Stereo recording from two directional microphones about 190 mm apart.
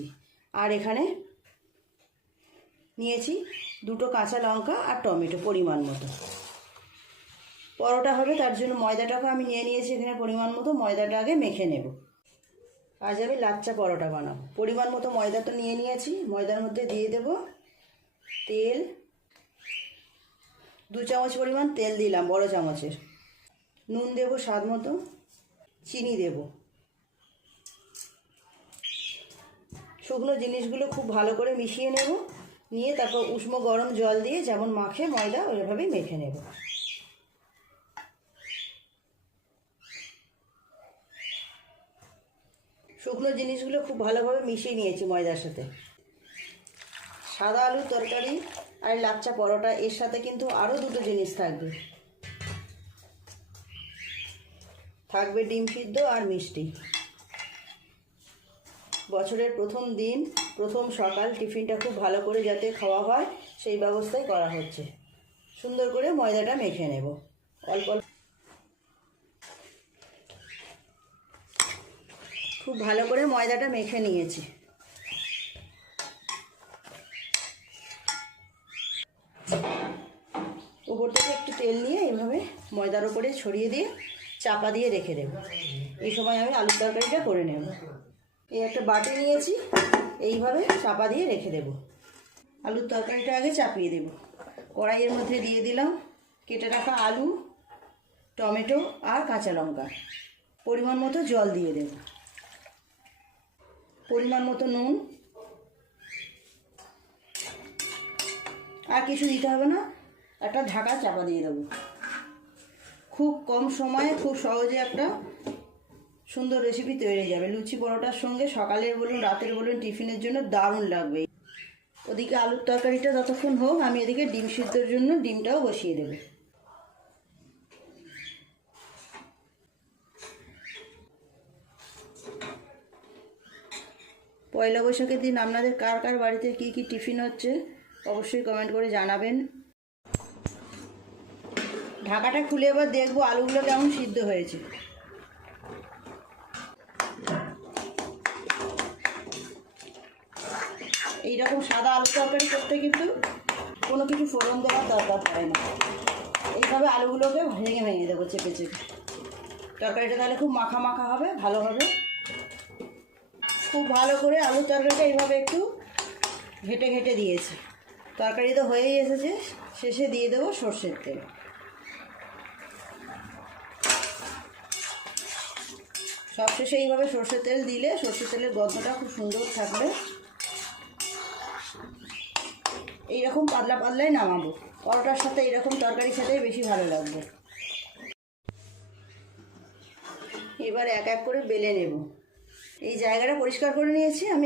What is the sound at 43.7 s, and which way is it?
Speech, 45° right (ahead or behind).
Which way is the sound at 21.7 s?
50° right (ahead or behind).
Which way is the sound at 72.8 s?
50° right (ahead or behind).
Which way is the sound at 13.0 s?
40° right (ahead or behind).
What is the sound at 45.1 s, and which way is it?
Speech, 45° right (ahead or behind).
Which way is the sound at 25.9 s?
50° right (ahead or behind).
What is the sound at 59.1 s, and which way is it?
Speech, 45° right (ahead or behind).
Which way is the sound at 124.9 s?
50° right (ahead or behind).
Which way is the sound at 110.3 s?
50° right (ahead or behind).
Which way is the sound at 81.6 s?
55° right (ahead or behind).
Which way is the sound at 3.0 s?
45° right (ahead or behind).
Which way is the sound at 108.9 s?
55° right (ahead or behind).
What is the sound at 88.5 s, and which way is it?
Speech, 50° right (ahead or behind).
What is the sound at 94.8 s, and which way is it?
A woman's voice, 55° right (ahead or behind).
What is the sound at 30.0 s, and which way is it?
Speech, 40° right (ahead or behind).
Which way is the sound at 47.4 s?
45° right (ahead or behind).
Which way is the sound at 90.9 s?
50° right (ahead or behind).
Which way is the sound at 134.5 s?
50° right (ahead or behind).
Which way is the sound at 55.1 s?
45° right (ahead or behind).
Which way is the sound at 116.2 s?
55° right (ahead or behind).